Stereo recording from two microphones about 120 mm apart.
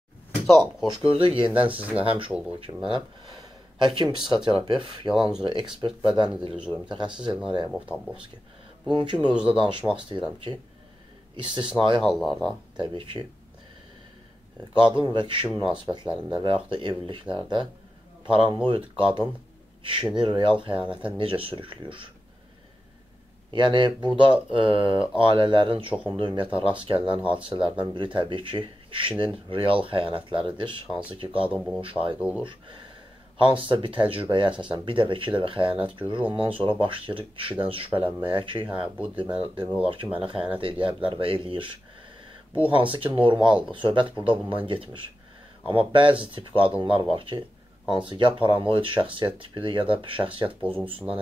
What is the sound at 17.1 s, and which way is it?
A man's voice, 45° right (ahead or behind).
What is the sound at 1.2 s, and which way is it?
Speech, 45° right (ahead or behind).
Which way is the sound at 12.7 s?
45° right (ahead or behind).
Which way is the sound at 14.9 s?
40° right (ahead or behind).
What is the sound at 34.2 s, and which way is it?
Speech, 45° right (ahead or behind).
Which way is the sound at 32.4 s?
45° right (ahead or behind).